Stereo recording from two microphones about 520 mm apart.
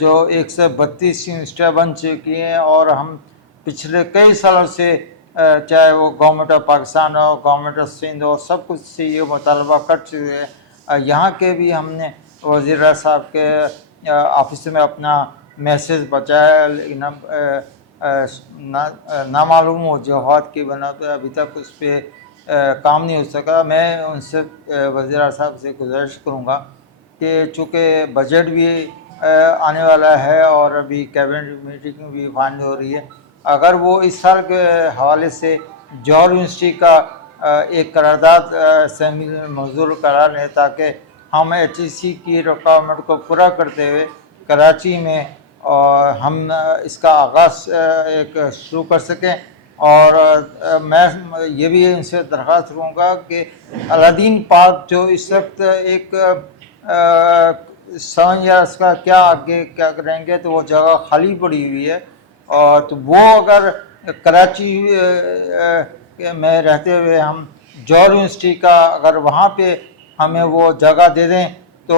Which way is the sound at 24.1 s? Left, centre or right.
Left.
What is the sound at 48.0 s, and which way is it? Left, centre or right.
A man's voice, left.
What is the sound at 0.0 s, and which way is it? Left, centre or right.
A man's voice, left.